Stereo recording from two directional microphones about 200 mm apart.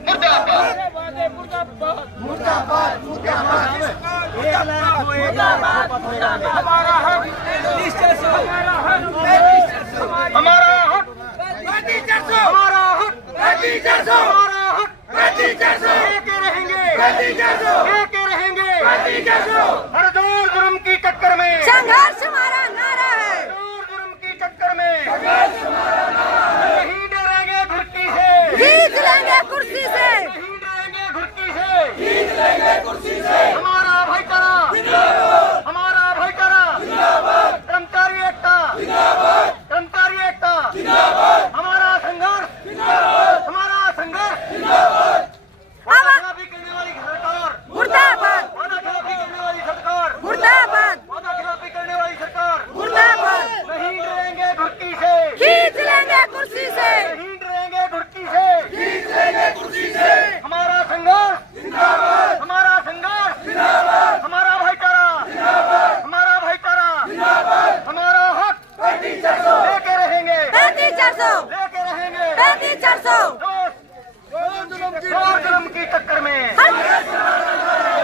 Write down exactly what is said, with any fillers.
मुर्दाबाद मुर्दाबाद मुर्दाबाद हमारा हक हमारा हक हमारा हक हमारा हक हमारा हक लेके रहेंगे लेके रहेंगे हर जोर जुर्म की टक्कर में संघर्ष हमारा नारा है जोर जुर्म की टक्कर में संघर्ष हमारा नारा है नहीं डरेंगे घुर्की से जीत लेंगे कुर्सी से नहीं डरेंगे घुर्की से जीत लेंगे कुर्सी से हमारा भाईचारा जिंदाबाद हमारा भाईचारा जिंदाबाद कर्मचारी एकता जिंदाबाद कर्मचारी एकता जिंदाबाद हमारा संघर्ष जिंदाबाद हमारा संघर्ष जिंदाबाद वादाखिलाफी करने वाली सरकार मुर्दाबाद वादाखिलाफी करने वाली सरकार मुर्दाबाद वादाखिलाफी करने वाली सरकार मुर्दाबाद नहीं डरेंगे घुर्की से खींच लेंगे कुर्सी से नहीं डरेंगे घुर्की से खींच लेंगे कुर्सी से हमारा संघर्ष जिंदाबाद हमारा संघर्ष जिंदाबाद हमारा भाईचारा जिंदाबाद हमारा भाईचारा जिंदाबाद हमारा हक पैंतीस चार सौ लेके रहेंगे पैंतीस चार सौ लेके रहेंगे पैंतीस चार सौ जोर जुल्म की टक्कर में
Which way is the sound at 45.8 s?
10° right (ahead or behind).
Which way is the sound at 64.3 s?
10° left (ahead or behind).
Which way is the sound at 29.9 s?
10° right (ahead or behind).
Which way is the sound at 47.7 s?
5° right (ahead or behind).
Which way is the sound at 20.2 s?
45° left (ahead or behind).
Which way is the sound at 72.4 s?
10° left (ahead or behind).